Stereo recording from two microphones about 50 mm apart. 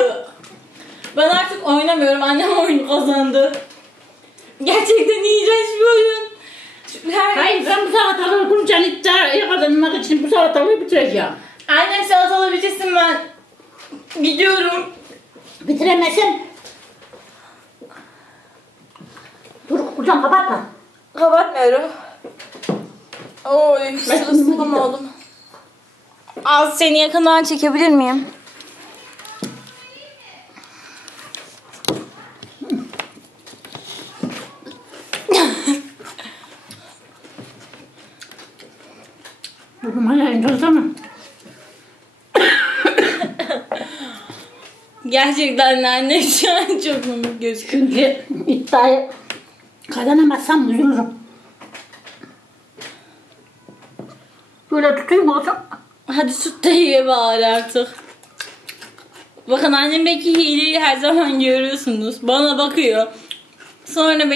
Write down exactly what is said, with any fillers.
Ben artık oynamıyorum. Annem oyunu kazandı. Gerçekten iğrenç bir oyun. Her... Hayır ben bu salatalığı Gülcan iddiaya kazanmak için bu salatalığı bitireceğim. Annem salatalığı bitirsin, ben gidiyorum. Bitiremezsin. Dur Gülcan kapatma. Kapatmıyorum. Oy sırılsıklam oldum. Az seni yakından çekebilir miyim? Bugün hala indirdi mi? Gerçekten anne şu an çok mutlu gözüküyor. Çünkü iddiayı kazanamazsam üzülürüm. Böyle tutayım olacak. Hadi tut da hile bağır artık. Bakın annem belki hileyi her zaman görüyorsunuz. Bana bakıyor. Sonra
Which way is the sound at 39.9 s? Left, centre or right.
Centre.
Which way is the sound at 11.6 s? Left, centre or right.
Centre.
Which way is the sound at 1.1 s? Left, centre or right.
Centre.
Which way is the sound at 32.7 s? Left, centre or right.
Centre.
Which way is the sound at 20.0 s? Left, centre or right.
Centre.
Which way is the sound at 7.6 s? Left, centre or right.
Centre.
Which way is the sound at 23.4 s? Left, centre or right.
Centre.